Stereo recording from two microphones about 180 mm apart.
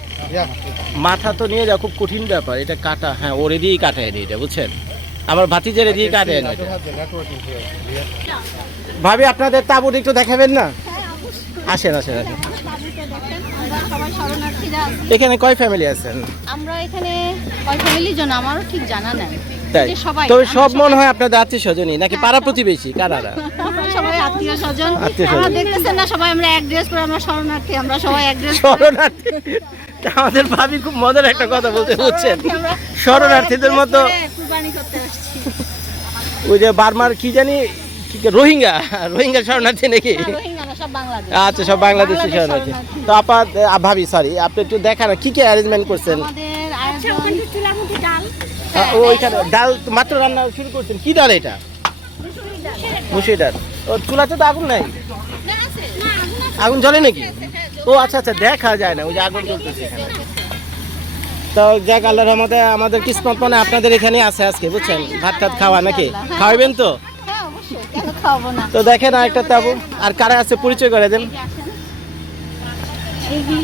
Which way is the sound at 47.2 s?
60° left (ahead or behind).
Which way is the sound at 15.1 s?
35° right (ahead or behind).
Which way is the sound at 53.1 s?
20° right (ahead or behind).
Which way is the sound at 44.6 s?
5° right (ahead or behind).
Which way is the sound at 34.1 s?
60° right (ahead or behind).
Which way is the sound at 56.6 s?
20° right (ahead or behind).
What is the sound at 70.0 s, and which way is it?
Speech, 25° right (ahead or behind).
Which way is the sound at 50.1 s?
40° right (ahead or behind).